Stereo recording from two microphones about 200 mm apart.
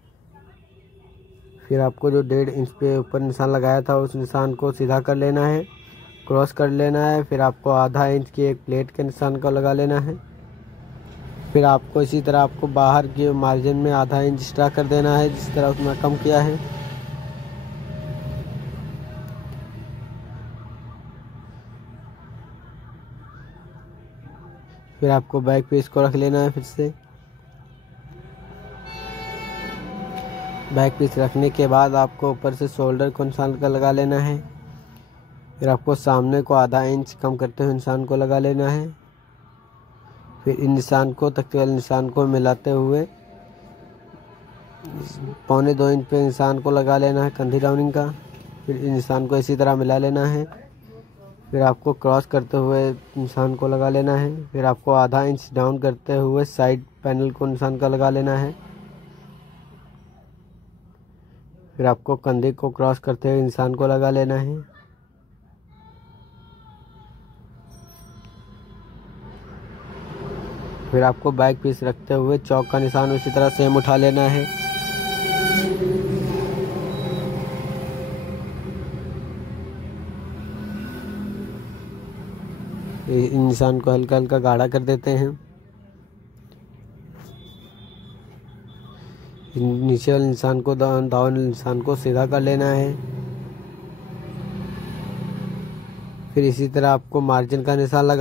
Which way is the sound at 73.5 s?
30° left (ahead or behind).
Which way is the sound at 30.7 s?
20° left (ahead or behind).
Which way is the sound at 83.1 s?
25° left (ahead or behind).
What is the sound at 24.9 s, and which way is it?
Speech, 20° left (ahead or behind).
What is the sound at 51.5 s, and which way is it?
Speech, 15° left (ahead or behind).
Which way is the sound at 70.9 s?
10° left (ahead or behind).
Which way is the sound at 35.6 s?
20° left (ahead or behind).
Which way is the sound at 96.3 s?
15° left (ahead or behind).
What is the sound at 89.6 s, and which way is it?
Speech, 20° left (ahead or behind).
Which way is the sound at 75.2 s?
15° right (ahead or behind).